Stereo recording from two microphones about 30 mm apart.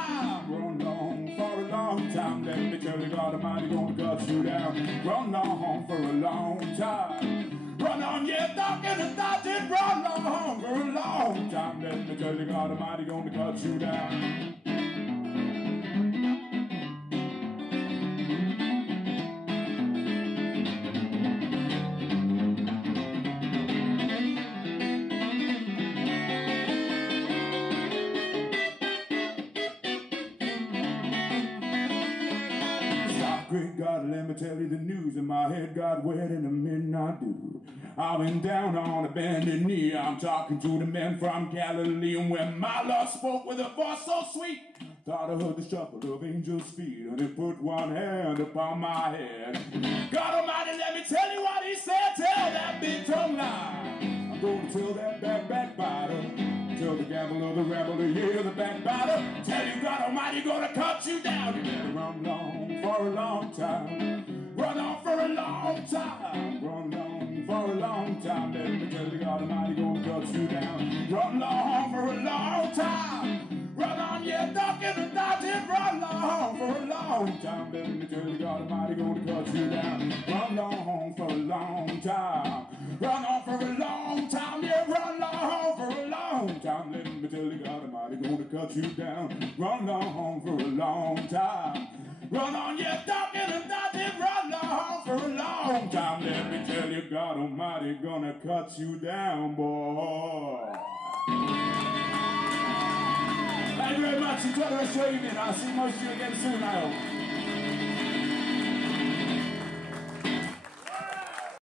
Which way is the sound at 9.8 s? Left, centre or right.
Left.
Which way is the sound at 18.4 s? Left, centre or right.
Centre.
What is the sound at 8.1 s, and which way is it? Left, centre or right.
Music, left.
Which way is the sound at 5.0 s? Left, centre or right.
Left.